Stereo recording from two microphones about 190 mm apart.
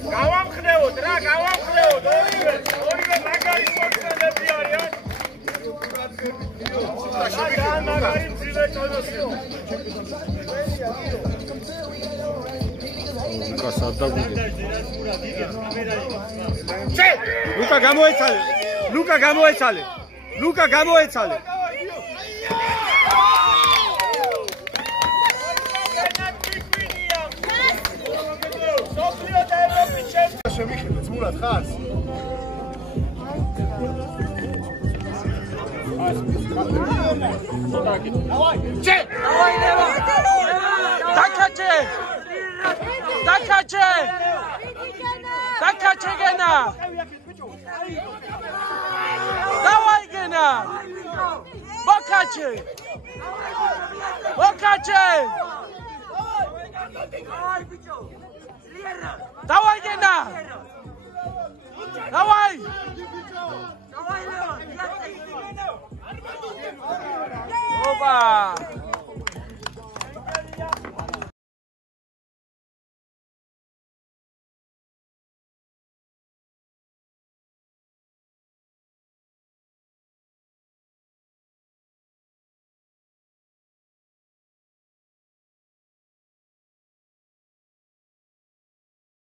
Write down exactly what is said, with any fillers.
გავამხნევოთ რა, გავამხნევოთ ორივე, ორივე მაგარი სპორტსმენები არიან. და მაგარი მძიმე წონოსია. ლუკა გამოეცალე. ლუკა გამოეცალე. ლუკა გამოეცალე. შემიხედეთ მურად ხას? დავაი. ჩე! დავაი ნევა! დაკაჩე! დაკაჩე! დაკაჩე გენა! დავაი გენა! ბოკაჩე! ბოკაჩე! დავაი ბიჭო! Давай, Гена! Давай! Давай, Леон! Опа!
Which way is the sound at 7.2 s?
10° left (ahead or behind).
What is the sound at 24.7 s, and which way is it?
Run, 50° left (ahead or behind).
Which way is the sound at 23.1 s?
30° right (ahead or behind).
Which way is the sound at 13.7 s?
20° left (ahead or behind).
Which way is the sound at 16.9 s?
10° left (ahead or behind).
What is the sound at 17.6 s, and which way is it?
Speech, 25° left (ahead or behind).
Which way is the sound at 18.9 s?
10° left (ahead or behind).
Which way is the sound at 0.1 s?
5° left (ahead or behind).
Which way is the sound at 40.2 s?
15° left (ahead or behind).